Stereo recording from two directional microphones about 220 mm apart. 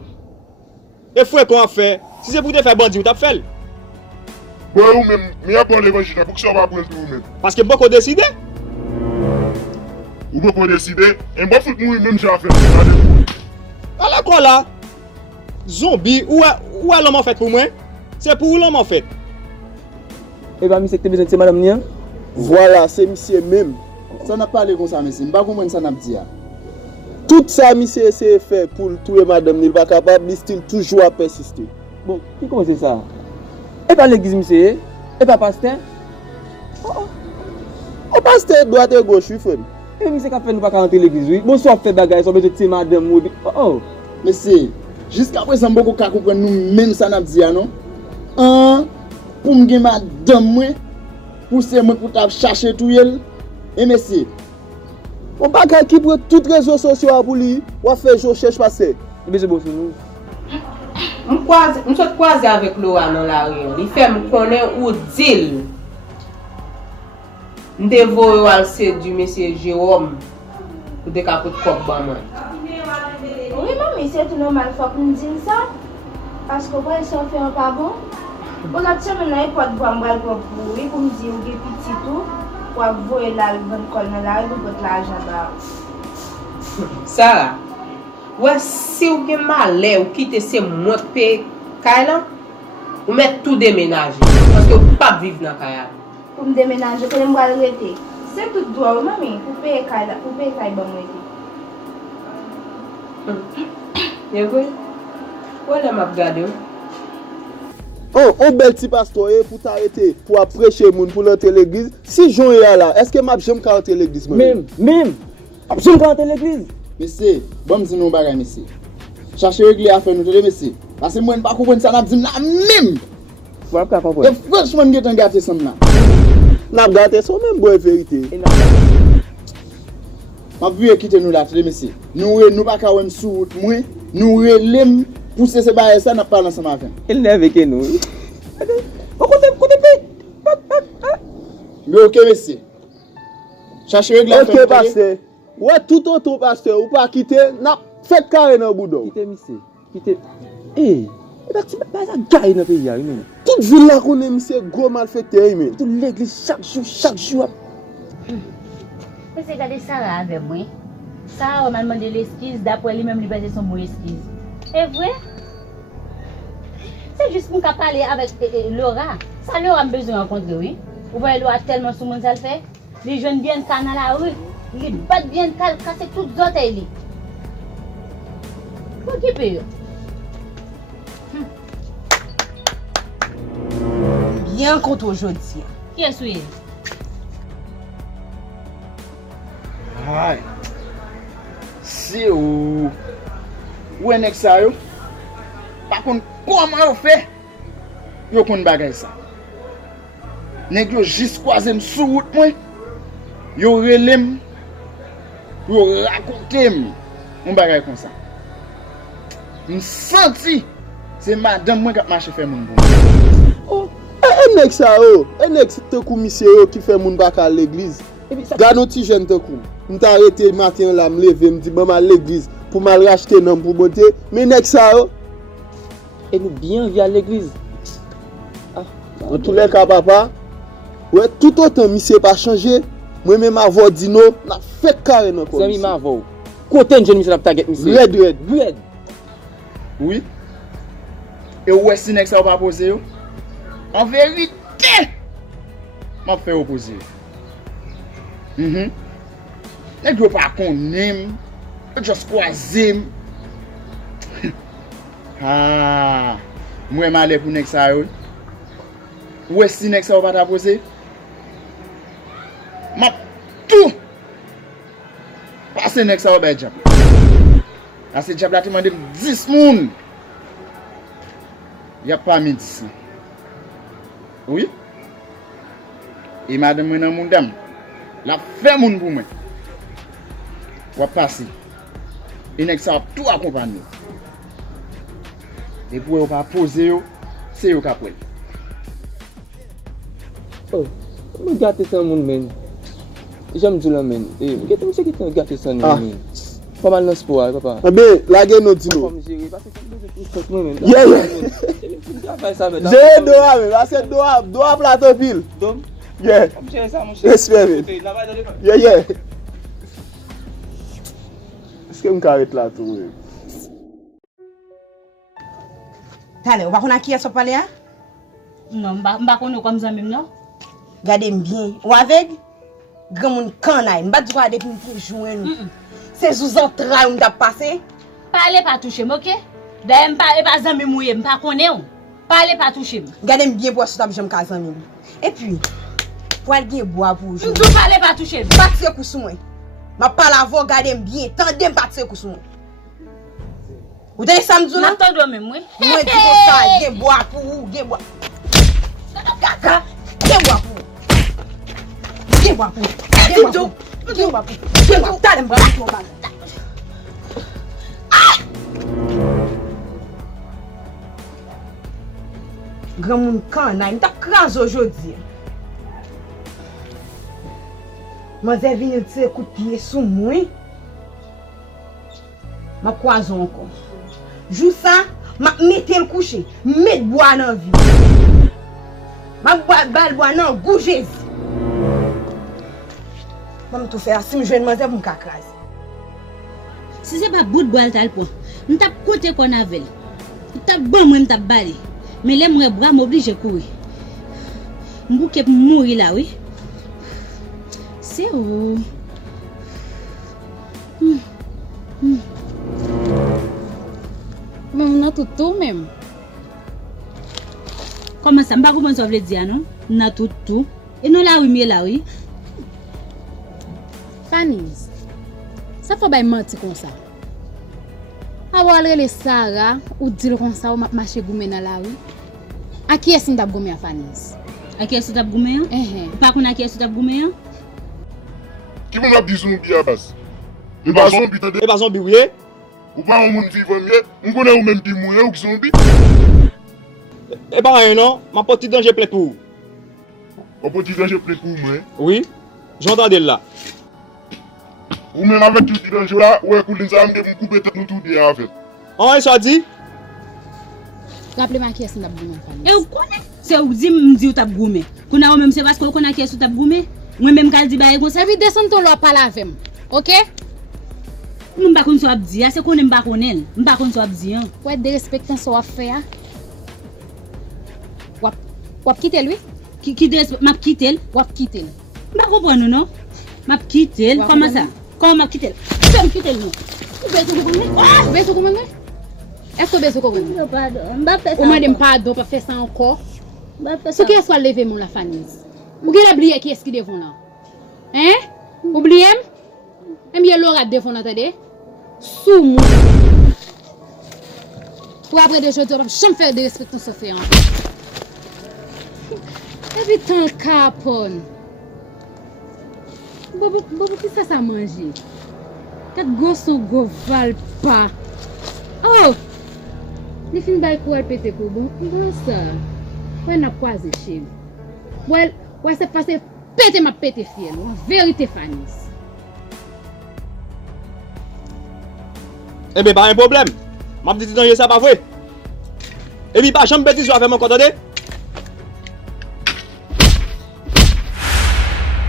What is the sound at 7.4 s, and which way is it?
A man's voice, 25° left (ahead or behind).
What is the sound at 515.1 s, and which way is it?
A woman's voice, 40° left (ahead or behind).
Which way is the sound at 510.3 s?
40° left (ahead or behind).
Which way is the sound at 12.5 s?
Centre (ahead or behind).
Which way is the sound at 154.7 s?
35° left (ahead or behind).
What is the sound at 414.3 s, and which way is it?
Speech, 45° left (ahead or behind).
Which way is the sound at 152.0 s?
5° right (ahead or behind).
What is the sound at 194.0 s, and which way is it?
Speech, 40° right (ahead or behind).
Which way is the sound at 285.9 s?
40° right (ahead or behind).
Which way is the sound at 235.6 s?
Centre (ahead or behind).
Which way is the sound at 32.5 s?
20° right (ahead or behind).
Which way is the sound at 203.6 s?
40° right (ahead or behind).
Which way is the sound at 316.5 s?
25° left (ahead or behind).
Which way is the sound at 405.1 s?
45° left (ahead or behind).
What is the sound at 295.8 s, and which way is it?
Speech, 15° left (ahead or behind).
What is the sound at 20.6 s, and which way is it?
Speech, 15° right (ahead or behind).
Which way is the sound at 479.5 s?
40° left (ahead or behind).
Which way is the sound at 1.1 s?
25° left (ahead or behind).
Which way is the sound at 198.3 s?
40° right (ahead or behind).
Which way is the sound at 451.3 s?
45° left (ahead or behind).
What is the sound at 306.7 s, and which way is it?
Speech, 30° right (ahead or behind).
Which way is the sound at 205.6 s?
40° right (ahead or behind).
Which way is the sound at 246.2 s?
40° right (ahead or behind).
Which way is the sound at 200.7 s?
40° right (ahead or behind).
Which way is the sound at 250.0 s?
40° right (ahead or behind).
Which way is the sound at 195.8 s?
40° right (ahead or behind).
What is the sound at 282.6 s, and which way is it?
Speech, 40° right (ahead or behind).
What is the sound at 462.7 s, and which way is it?
Speech, 40° left (ahead or behind).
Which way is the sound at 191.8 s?
40° right (ahead or behind).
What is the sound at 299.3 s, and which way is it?
Speech, centre (ahead or behind).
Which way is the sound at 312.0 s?
20° left (ahead or behind).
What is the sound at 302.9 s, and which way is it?
Speech, 20° left (ahead or behind).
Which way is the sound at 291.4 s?
Centre (ahead or behind).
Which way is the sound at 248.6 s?
40° right (ahead or behind).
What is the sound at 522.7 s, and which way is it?
Speech, 25° left (ahead or behind).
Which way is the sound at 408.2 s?
45° left (ahead or behind).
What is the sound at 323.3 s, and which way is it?
Speech, 25° left (ahead or behind).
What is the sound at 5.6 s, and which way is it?
A man's voice, 70° left (ahead or behind).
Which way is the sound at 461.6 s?
40° left (ahead or behind).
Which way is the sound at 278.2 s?
40° right (ahead or behind).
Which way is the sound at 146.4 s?
15° left (ahead or behind).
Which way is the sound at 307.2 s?
20° left (ahead or behind).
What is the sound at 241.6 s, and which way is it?
A man's voice, 40° right (ahead or behind).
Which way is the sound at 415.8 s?
50° left (ahead or behind).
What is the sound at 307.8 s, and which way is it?
Speech, 35° right (ahead or behind).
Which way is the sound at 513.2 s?
40° left (ahead or behind).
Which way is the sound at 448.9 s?
25° left (ahead or behind).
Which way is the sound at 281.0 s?
40° right (ahead or behind).